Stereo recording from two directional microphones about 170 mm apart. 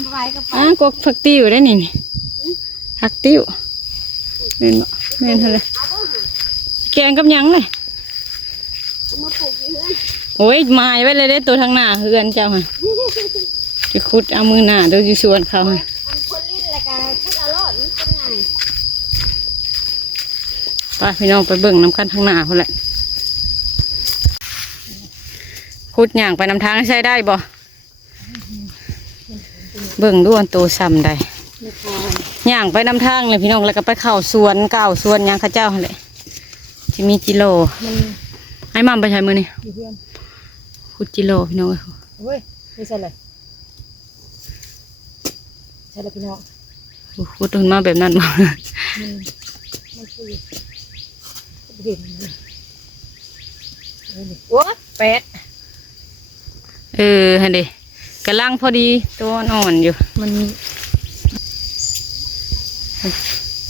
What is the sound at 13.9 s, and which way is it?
Speech, 40° right (ahead or behind).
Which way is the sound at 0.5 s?
45° right (ahead or behind).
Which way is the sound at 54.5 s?
30° right (ahead or behind).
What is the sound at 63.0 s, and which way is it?
Speech, 5° right (ahead or behind).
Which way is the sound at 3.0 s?
20° right (ahead or behind).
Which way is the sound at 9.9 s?
40° right (ahead or behind).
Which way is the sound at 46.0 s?
15° right (ahead or behind).